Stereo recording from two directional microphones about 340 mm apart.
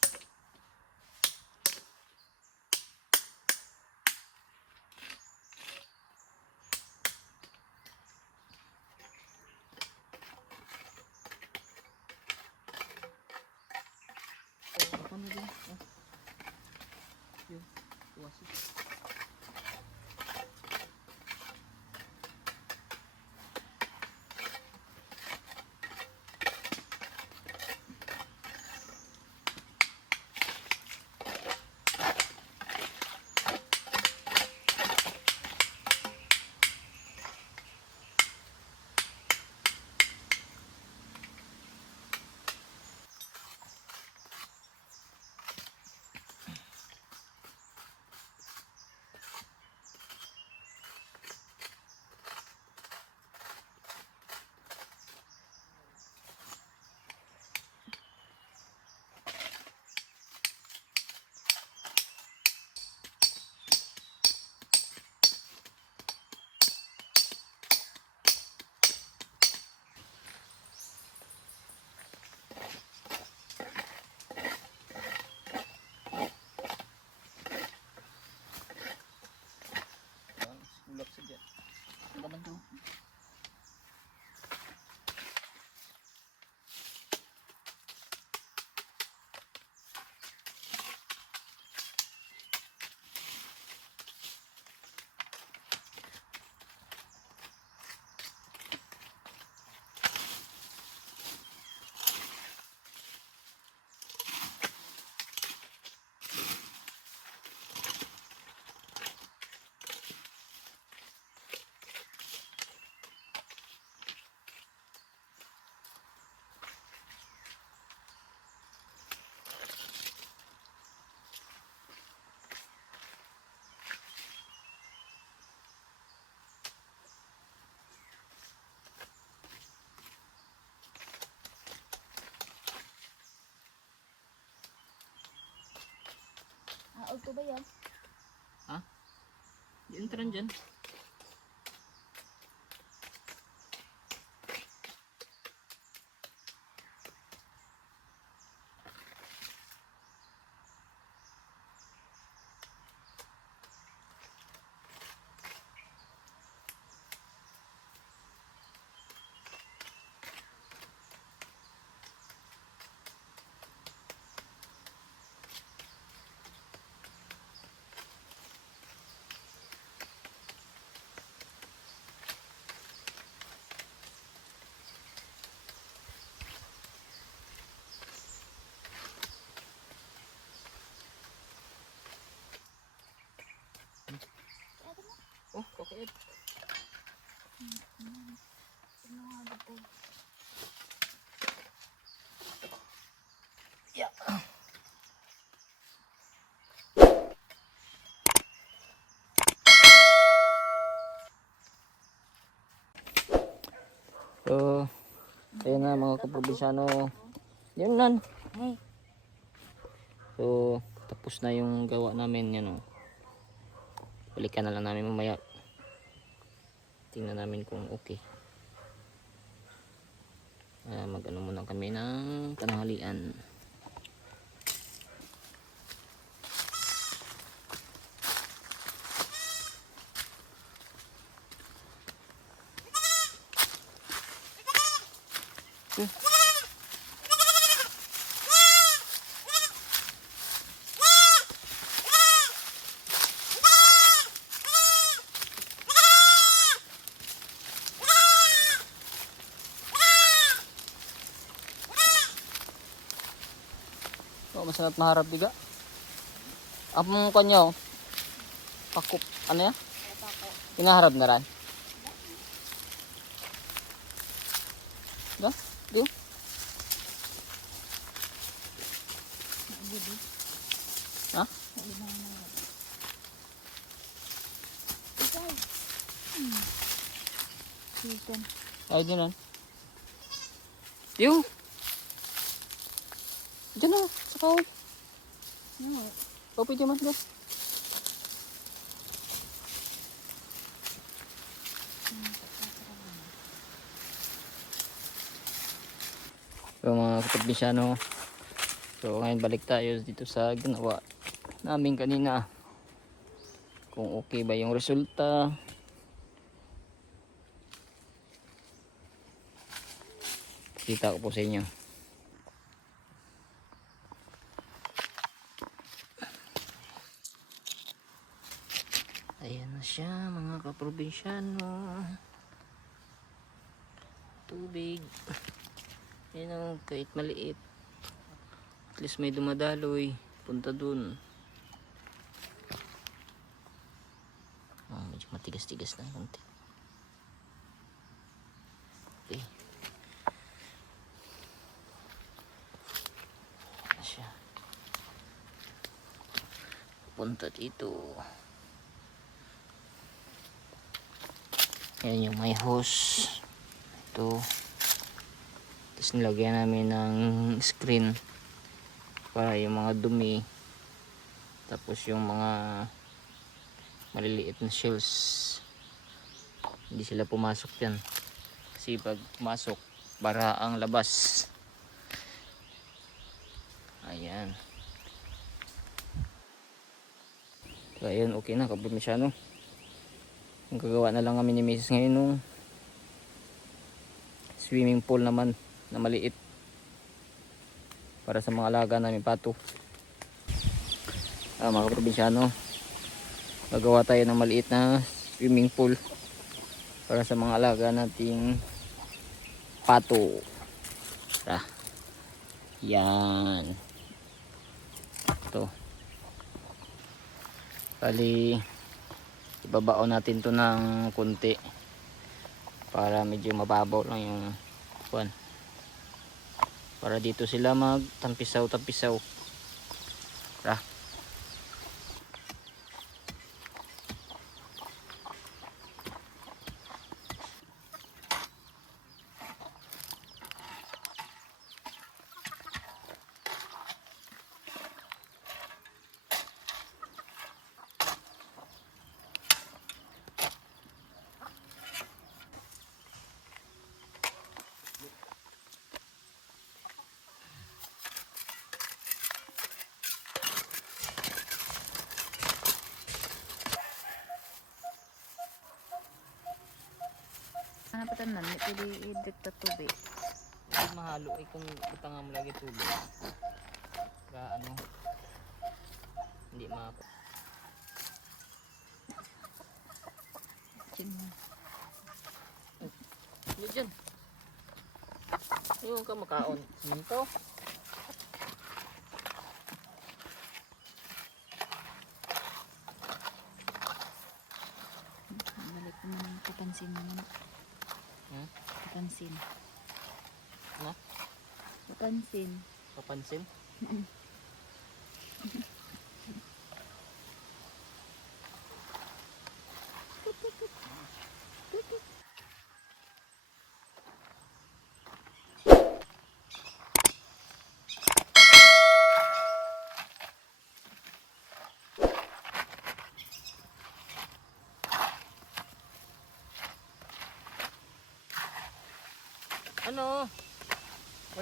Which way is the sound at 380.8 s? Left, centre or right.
Centre.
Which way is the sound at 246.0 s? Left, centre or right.
Centre.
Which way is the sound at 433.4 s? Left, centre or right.
Centre.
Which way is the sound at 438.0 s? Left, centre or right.
Centre.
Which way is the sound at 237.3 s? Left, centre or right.
Centre.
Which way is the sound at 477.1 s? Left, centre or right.
Centre.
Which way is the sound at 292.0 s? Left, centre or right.
Centre.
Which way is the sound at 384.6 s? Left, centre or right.
Centre.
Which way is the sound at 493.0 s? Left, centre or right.
Centre.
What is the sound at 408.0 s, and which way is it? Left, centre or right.
Speech, centre.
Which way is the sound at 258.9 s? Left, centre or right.
Centre.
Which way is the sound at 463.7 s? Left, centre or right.
Centre.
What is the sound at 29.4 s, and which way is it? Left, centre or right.
Finger snapping, centre.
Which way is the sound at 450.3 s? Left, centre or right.
Centre.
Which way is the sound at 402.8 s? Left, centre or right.
Centre.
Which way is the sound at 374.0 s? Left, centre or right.
Centre.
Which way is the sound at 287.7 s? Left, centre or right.
Centre.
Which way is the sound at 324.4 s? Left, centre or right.
Centre.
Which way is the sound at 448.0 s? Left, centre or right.
Centre.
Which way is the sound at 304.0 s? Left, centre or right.
Centre.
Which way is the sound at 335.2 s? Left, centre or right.
Centre.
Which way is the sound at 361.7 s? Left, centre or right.
Centre.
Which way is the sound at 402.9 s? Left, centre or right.
Centre.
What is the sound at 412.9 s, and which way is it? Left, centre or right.
Speech, centre.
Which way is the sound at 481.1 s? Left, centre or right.
Centre.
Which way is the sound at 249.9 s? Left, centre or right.
Centre.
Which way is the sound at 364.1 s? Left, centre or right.
Centre.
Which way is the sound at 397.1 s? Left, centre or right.
Centre.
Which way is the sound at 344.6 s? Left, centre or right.
Centre.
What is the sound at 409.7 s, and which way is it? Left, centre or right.
Speech, centre.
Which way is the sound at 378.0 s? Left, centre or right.
Centre.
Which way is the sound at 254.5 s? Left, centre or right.
Centre.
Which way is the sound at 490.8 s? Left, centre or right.
Centre.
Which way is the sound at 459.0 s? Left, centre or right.
Centre.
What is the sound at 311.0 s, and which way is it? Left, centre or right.
Speech, centre.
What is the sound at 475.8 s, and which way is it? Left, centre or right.
Speech, centre.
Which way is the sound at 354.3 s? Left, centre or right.
Centre.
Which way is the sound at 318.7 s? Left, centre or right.
Right.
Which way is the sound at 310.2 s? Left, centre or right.
Left.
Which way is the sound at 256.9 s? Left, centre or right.
Centre.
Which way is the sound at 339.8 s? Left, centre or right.
Right.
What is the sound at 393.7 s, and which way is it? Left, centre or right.
Speech, centre.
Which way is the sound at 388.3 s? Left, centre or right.
Centre.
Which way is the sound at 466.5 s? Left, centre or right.
Centre.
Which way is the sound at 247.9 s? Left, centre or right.
Centre.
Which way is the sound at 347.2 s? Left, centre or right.
Centre.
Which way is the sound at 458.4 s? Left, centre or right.
Centre.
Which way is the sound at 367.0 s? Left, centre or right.
Centre.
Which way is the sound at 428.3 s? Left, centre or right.
Centre.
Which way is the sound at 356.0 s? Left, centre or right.
Centre.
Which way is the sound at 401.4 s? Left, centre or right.
Centre.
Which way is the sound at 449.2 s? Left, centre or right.
Centre.